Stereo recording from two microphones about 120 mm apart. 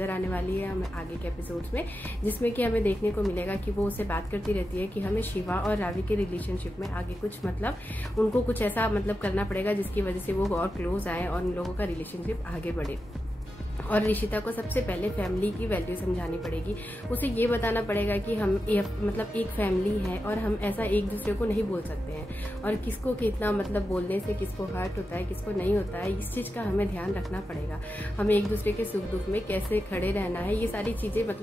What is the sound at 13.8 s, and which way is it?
A woman's voice, 15° left (ahead or behind).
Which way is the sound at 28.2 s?
15° left (ahead or behind).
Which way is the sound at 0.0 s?
15° left (ahead or behind).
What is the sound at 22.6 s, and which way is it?
A woman's voice, 15° left (ahead or behind).